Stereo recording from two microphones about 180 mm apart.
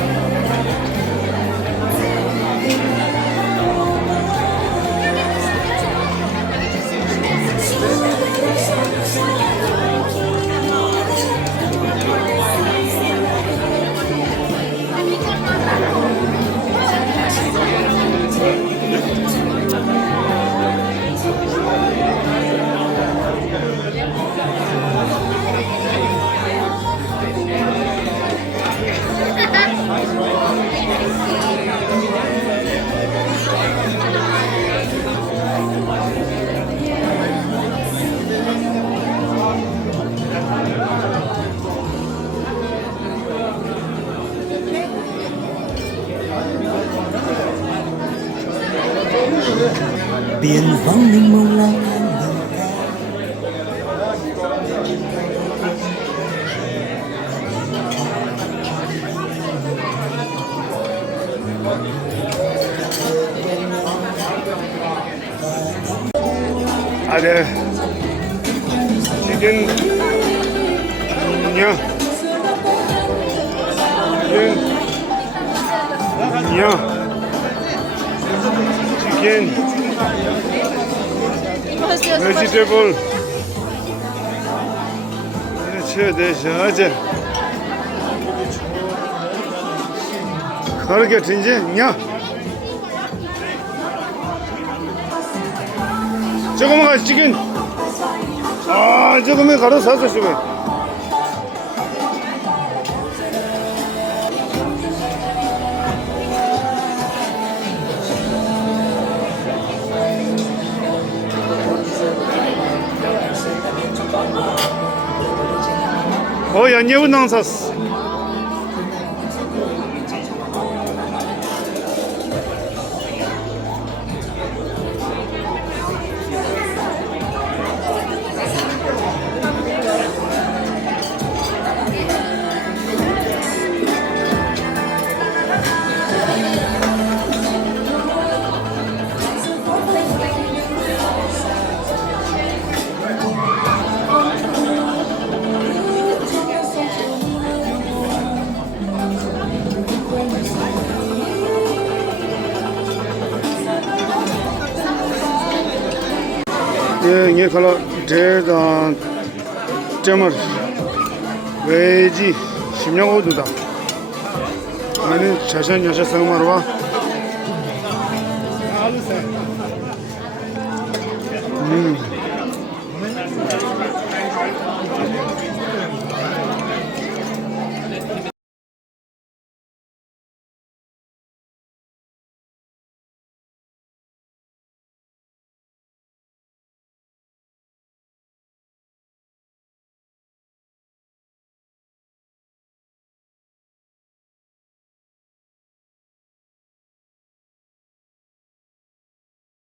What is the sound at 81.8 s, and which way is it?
Speech, 10° right (ahead or behind).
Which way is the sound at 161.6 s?
20° right (ahead or behind).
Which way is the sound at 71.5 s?
15° right (ahead or behind).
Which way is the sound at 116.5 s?
5° right (ahead or behind).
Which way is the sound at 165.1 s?
20° right (ahead or behind).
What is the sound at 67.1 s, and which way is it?
Speech, 10° right (ahead or behind).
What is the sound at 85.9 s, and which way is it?
Speech, 5° right (ahead or behind).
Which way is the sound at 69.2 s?
10° right (ahead or behind).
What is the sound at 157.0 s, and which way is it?
Speech, 25° right (ahead or behind).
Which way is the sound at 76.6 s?
10° right (ahead or behind).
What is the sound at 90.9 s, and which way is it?
Speech, 20° right (ahead or behind).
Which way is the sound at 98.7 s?
35° right (ahead or behind).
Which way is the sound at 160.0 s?
25° right (ahead or behind).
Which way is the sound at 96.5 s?
25° right (ahead or behind).